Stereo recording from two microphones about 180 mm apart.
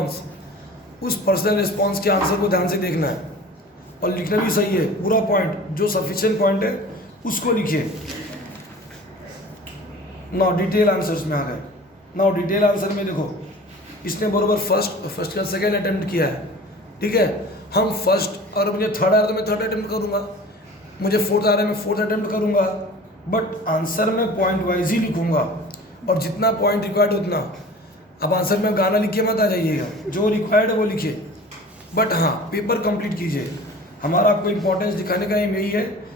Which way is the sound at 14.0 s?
55° left (ahead or behind).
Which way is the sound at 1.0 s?
55° left (ahead or behind).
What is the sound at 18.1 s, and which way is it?
A man's voice, 60° left (ahead or behind).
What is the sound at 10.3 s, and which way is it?
A man's voice, 55° left (ahead or behind).